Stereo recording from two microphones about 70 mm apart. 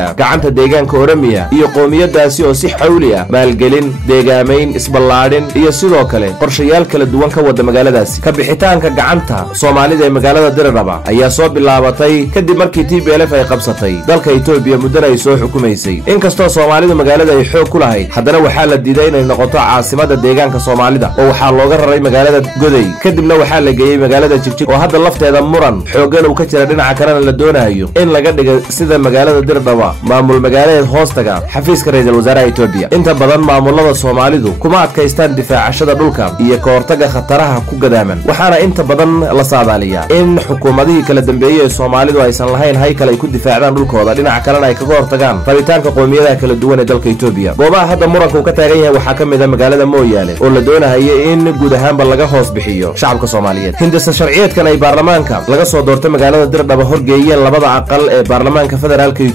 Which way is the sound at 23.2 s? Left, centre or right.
Centre.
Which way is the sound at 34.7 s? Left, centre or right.
Right.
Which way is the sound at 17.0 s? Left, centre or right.
Right.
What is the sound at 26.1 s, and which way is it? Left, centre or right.
Speech, right.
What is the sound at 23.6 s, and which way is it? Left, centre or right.
Speech, right.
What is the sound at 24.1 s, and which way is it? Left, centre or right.
Speech, right.